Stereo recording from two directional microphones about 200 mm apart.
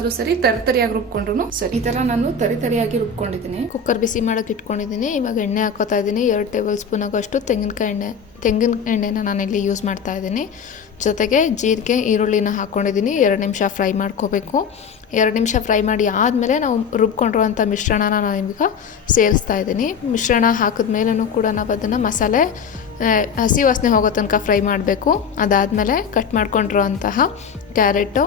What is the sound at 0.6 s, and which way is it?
A woman's voice, 50° right (ahead or behind).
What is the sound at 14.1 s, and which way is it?
A woman's voice, 40° left (ahead or behind).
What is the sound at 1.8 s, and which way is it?
A woman's voice, 35° right (ahead or behind).